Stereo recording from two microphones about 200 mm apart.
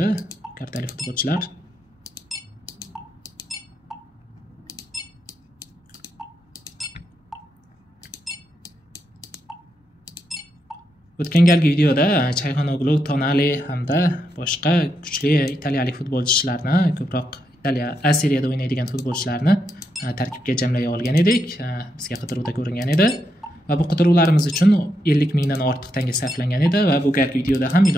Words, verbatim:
kartali futbolchilar. O'tgan galgi videoda Chayxanoglu, Tonali hamda boshqa kuchli italiyalik futbolchilarni, ko'proq Italiya A seriyada o'ynaydigan futbolchilarni tarkibga jamlay olgan edik. Bizga qidiruvda ko'ringan edi va bu qidiruvlarimiz uchun ellik mingdan ortiq tanga sarflangan edi va bu galgi videoda ham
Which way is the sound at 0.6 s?
45° left (ahead or behind).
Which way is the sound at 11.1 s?
45° left (ahead or behind).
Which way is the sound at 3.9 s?
Centre (ahead or behind).